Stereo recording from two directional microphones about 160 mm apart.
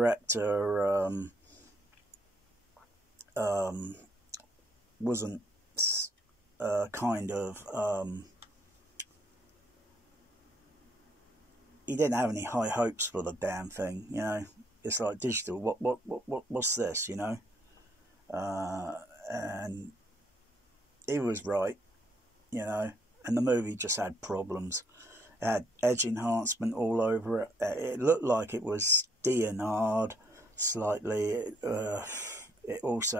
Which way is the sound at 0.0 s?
10° right (ahead or behind).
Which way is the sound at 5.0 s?
15° right (ahead or behind).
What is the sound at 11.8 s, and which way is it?
Speech, 15° right (ahead or behind).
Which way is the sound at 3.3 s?
15° right (ahead or behind).